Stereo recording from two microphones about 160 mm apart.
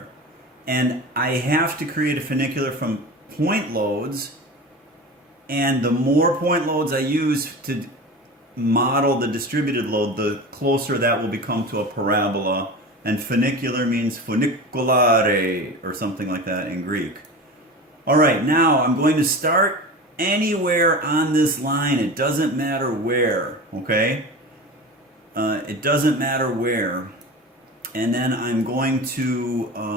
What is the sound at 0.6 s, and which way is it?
Speech, 70° right (ahead or behind).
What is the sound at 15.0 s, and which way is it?
Mantra, 65° right (ahead or behind).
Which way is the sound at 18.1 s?
65° right (ahead or behind).